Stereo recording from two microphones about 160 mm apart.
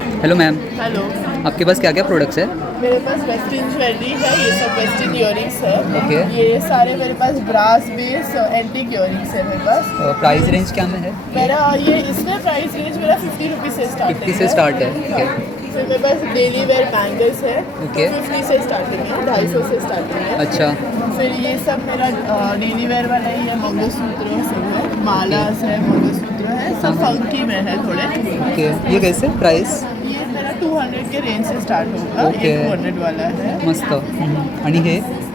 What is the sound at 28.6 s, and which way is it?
A woman's voice, centre (ahead or behind).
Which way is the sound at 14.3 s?
Centre (ahead or behind).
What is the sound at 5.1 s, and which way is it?
A woman's voice, 40° left (ahead or behind).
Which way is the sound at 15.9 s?
30° left (ahead or behind).